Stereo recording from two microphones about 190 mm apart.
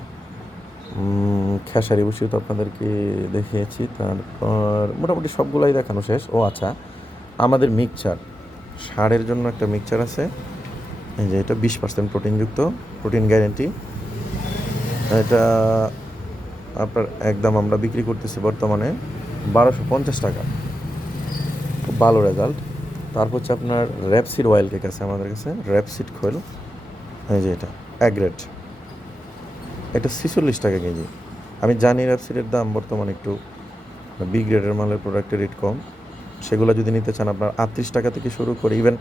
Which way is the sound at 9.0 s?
10° left (ahead or behind).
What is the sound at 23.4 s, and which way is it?
Speech, 25° left (ahead or behind).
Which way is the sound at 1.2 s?
20° left (ahead or behind).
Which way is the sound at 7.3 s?
25° left (ahead or behind).